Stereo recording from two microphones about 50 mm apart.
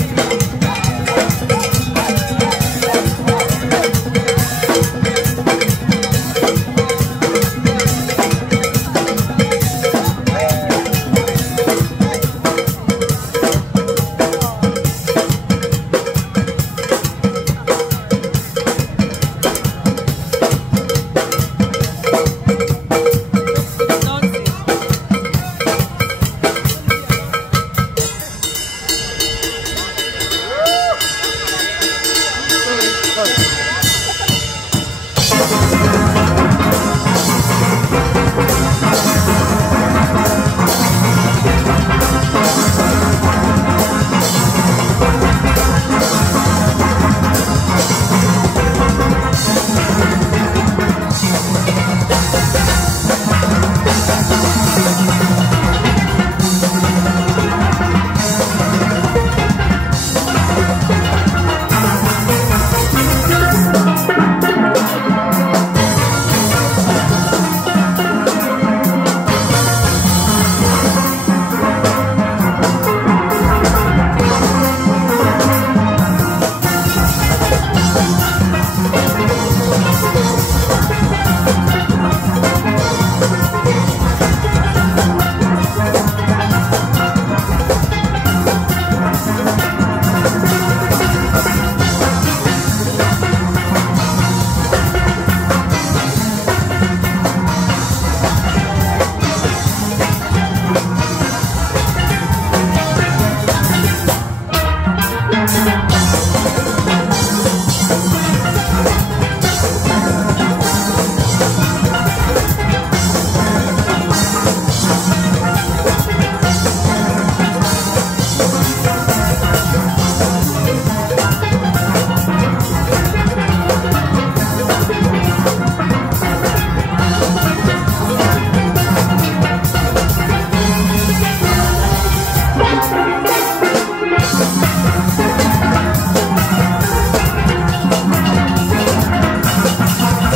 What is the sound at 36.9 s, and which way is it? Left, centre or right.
Music, centre.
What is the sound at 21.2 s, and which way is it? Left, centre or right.
Music, centre.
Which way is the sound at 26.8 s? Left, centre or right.
Left.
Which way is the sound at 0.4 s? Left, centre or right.
Centre.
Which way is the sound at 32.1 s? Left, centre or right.
Centre.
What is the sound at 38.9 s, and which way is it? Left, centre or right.
Music, centre.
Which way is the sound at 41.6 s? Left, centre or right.
Centre.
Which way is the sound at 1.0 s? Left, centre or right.
Centre.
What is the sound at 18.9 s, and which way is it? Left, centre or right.
Drum, centre.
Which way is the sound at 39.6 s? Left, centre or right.
Centre.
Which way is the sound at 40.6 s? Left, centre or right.
Centre.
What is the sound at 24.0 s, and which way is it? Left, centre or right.
Music, centre.